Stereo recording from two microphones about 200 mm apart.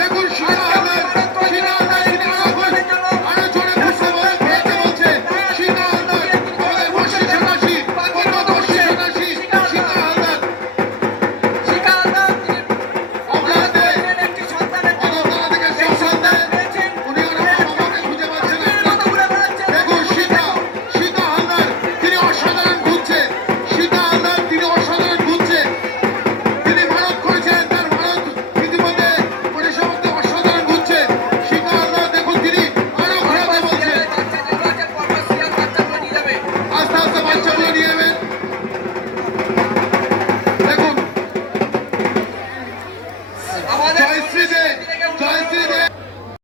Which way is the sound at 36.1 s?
65° right (ahead or behind).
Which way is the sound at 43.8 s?
65° right (ahead or behind).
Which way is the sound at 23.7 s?
65° right (ahead or behind).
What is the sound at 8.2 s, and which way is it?
Music, 60° right (ahead or behind).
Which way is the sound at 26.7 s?
65° right (ahead or behind).